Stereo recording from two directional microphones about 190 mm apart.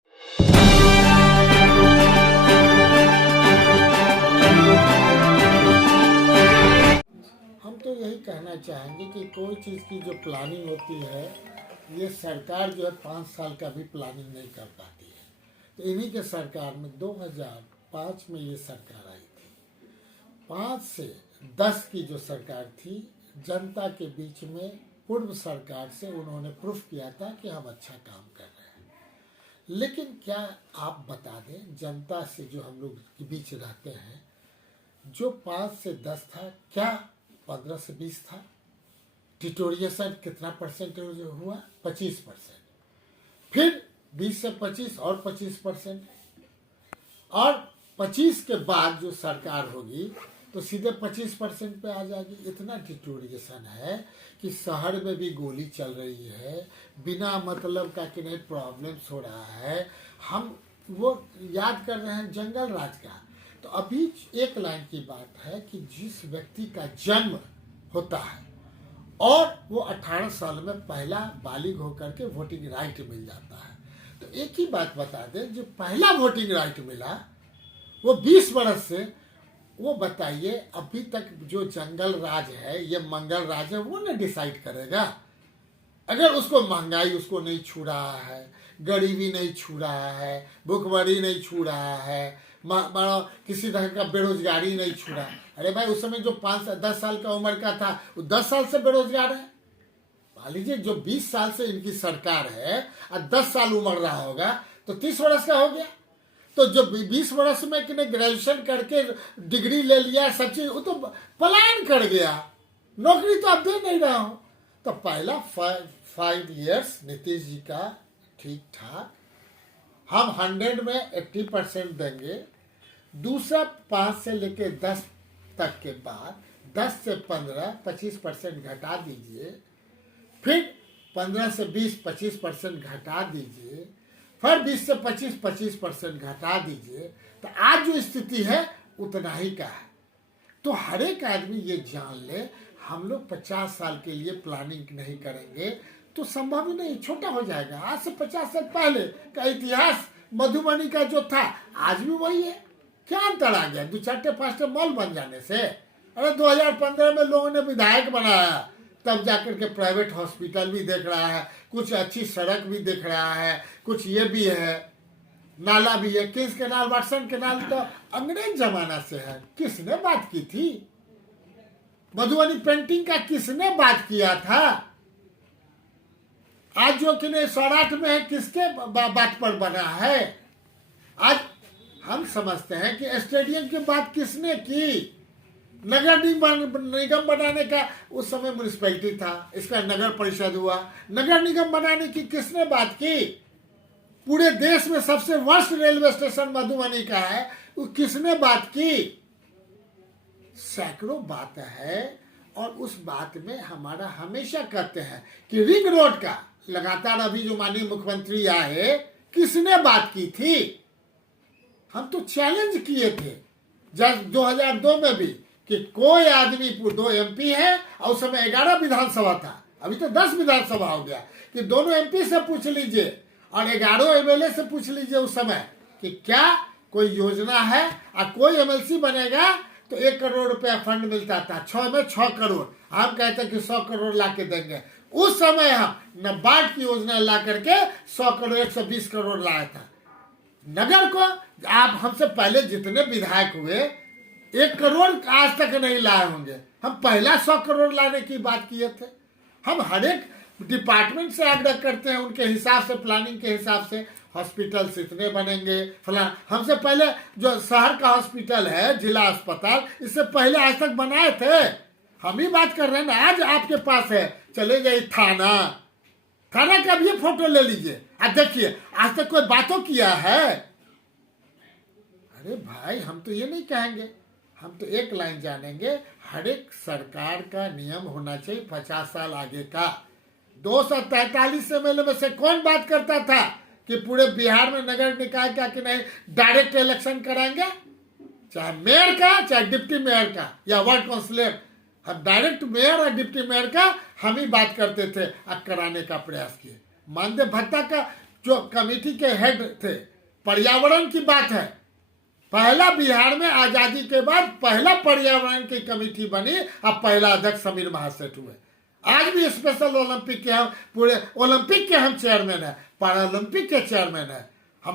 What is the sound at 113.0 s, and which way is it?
Speech, 30° right (ahead or behind).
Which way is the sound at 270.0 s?
15° right (ahead or behind).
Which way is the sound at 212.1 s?
20° right (ahead or behind).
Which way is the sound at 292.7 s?
20° right (ahead or behind).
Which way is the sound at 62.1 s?
35° right (ahead or behind).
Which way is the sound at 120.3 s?
30° right (ahead or behind).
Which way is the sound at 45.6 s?
25° right (ahead or behind).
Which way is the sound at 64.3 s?
30° right (ahead or behind).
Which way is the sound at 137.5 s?
15° right (ahead or behind).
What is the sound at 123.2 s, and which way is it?
Speech, 15° right (ahead or behind).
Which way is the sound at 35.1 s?
30° right (ahead or behind).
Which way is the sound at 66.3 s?
35° right (ahead or behind).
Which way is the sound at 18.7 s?
30° right (ahead or behind).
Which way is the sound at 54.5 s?
25° right (ahead or behind).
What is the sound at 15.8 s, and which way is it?
Speech, 25° right (ahead or behind).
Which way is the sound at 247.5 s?
15° right (ahead or behind).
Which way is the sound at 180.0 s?
15° right (ahead or behind).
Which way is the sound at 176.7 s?
15° right (ahead or behind).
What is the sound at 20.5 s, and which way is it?
Speech, 30° right (ahead or behind).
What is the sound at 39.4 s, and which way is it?
Speech, 30° right (ahead or behind).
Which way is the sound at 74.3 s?
30° right (ahead or behind).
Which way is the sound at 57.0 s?
25° right (ahead or behind).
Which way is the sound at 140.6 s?
15° right (ahead or behind).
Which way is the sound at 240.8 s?
20° right (ahead or behind).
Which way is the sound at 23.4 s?
30° right (ahead or behind).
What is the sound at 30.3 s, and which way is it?
Speech, 30° right (ahead or behind).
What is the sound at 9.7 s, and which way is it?
Speech, 50° right (ahead or behind).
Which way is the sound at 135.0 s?
20° right (ahead or behind).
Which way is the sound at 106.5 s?
30° right (ahead or behind).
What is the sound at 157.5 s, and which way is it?
A man's voice, 15° right (ahead or behind).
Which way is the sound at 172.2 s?
20° right (ahead or behind).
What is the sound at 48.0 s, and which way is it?
A man's voice, 30° right (ahead or behind).